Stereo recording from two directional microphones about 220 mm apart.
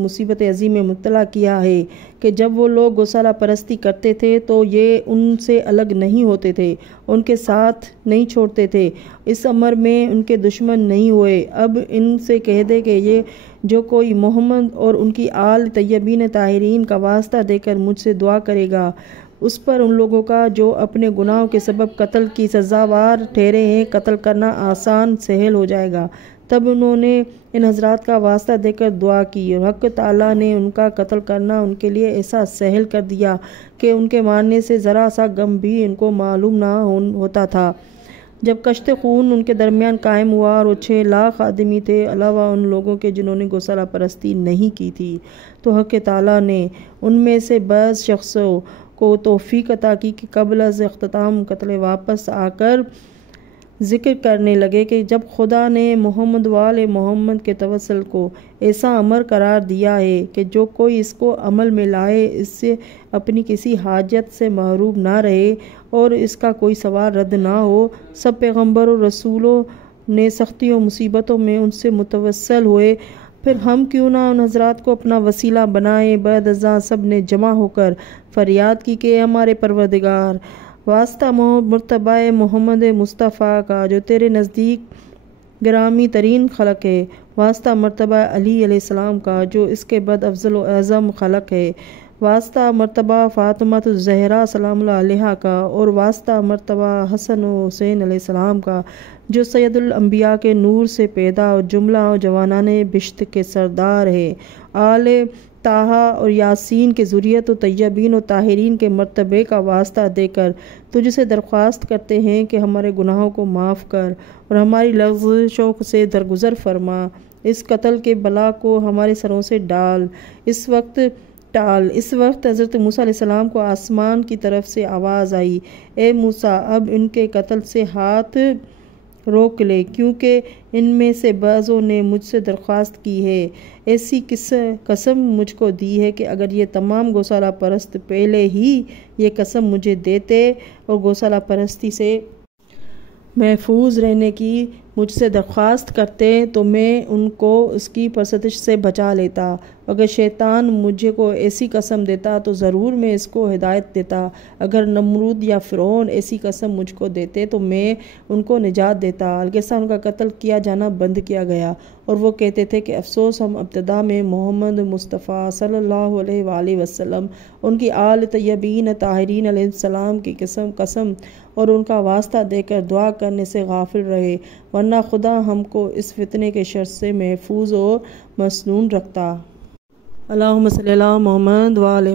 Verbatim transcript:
मुसीबत अजीम में मुब्तला किया है कि जब वो लोग गौशाला परस्ती करते थे तो ये उनसे अलग नहीं होते थे, उनके साथ नहीं छोड़ते थे। इस अमर में उनके दुश्मन नहीं हुए। अब इनसे कह दे कि ये जो कोई मोहम्मद और उनकी आल तैयबीन ताहिरीन का वास्ता देकर मुझसे दुआ करेगा, उस पर उन लोगों का जो अपने गुनाहों के सबब कत्ल की सज़ावार ठहरे हैं, कत्ल करना आसान सहल हो जाएगा। तब उन्होंने इन हजरात का वास्ता देकर दुआ की और हक़ ताला ने उनका कत्ल करना उनके लिए ऐसा सहल कर दिया कि उनके मारने से ज़रा सा गम भी उनको मालूम ना होता था। जब कश्त खून उनके दरमियान कायम हुआ और वो छः लाख आदमी थे अलावा उन लोगों के जिन्होंने गौशाला परस्ती नहीं की थी, तो हक़ ताला ने उनमें से बस शख्सों को तौफीक अता की कि कबल अज़ इख्तिताम कत्ल वापस आकर ज़िक्र करने लगे कि जब खुदा ने मोहम्मद वाले मोहम्मद के तवस्सुल को ऐसा अमर करार दिया है कि जो कोई इसको अमल में लाए इससे अपनी किसी हाजत से महरूम ना रहे और इसका कोई सवाल रद्द ना हो। सब पैगम्बर और रसूलों ने सख्तियों मुसीबतों में उनसे मुतवस्सल हुए, फिर हम क्यों ना उन हजरात को अपना वसीला बनाएं। बाद अज़ां सब ने जमा होकर फरियाद की कि हमारे परवरदिगार, वास्ता मुर्तबाए मोहम्मद मुस्तफ़ा का जो तेरे नज़दीक गिरामी तरीन खलक है, वास्ता मर्तबा अली अलैहिस्सलाम का जो इसके बाद अफजल व अज़म खलक है, वास्ता मर्तबा फ़ातिमा ज़हरा सलामुल्लाह अलैहा का और वास्ता मर्तबा हसन व हुसैन अलैहिस्सलाम का जो सैयदुल अंबिया के नूर से पैदा और जुमला और जवानाने बिश्त के सरदार है। आले ताहा और यासीन के ज़ुरियत और तैयबीन और ताहिरीन के मर्तबे का वास्ता देकर तुझसे दरख्वास्त करते हैं कि हमारे गुनाहों को माफ़ कर और हमारी लग़्ज़िशों से दरगुज़र फरमा। इस कत्ल के बला को हमारे सरों से डाल इस वक्त टाल। इस वक्त हज़रत मूसा अलैहिस्सलाम को आसमान की तरफ से आवाज़ आई, ए मूसा, अब इनके कत्ल से हाथ रोक ले, क्योंकि इनमें से बाज़ों ने मुझसे दरख्वास्त की है। ऐसी किस कसम मुझको दी है कि अगर ये तमाम गौशाला परस्त पहले ही ये कसम मुझे देते और गौशाला परस्ती से महफूज रहने की मुझसे दरख्वास्त करते तो मैं उनको उसकी परस्तश से बचा लेता। अगर शैतान मुझे को ऐसी कसम देता तो ज़रूर मैं इसको हिदायत देता। अगर नमरूद या फ़िरौन ऐसी कसम मुझको देते तो मैं उनको निजात देता। अलगैसा उनका कत्ल किया जाना बंद किया गया और वो कहते थे कि अफसोस हम इब्तिदा में मोहम्मद मुस्तफ़ा सल्लल्लाहु अलैहि वसल्लम, उनकी आल तैयबीन ताहिरीन अलैहिस्सलाम की कसम कसम और उनका वास्ता देकर दुआ करने से गाफिल रहे, वरना खुदा हमको इस फितने के शर से महफूज और मसनून रखता। अल्लाहुम्मा सल्ली अला मुहम्मद व आले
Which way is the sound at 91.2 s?
45° right (ahead or behind).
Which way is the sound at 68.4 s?
40° right (ahead or behind).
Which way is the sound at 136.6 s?
40° right (ahead or behind).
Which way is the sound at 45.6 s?
40° right (ahead or behind).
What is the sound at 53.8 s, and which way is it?
Speech, 45° right (ahead or behind).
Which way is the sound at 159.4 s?
35° right (ahead or behind).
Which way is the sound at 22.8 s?
35° right (ahead or behind).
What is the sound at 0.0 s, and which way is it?
A woman's voice, 35° right (ahead or behind).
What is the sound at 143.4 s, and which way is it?
Speech, 40° right (ahead or behind).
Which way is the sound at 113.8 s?
45° right (ahead or behind).